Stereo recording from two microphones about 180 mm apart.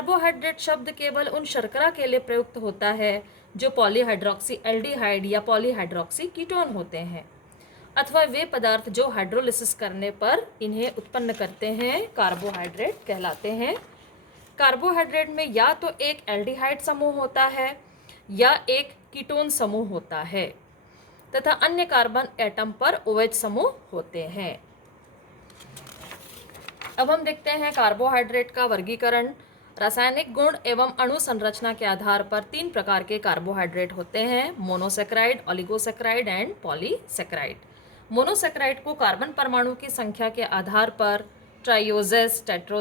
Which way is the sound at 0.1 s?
65° left (ahead or behind).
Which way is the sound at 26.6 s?
60° left (ahead or behind).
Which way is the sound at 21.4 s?
60° left (ahead or behind).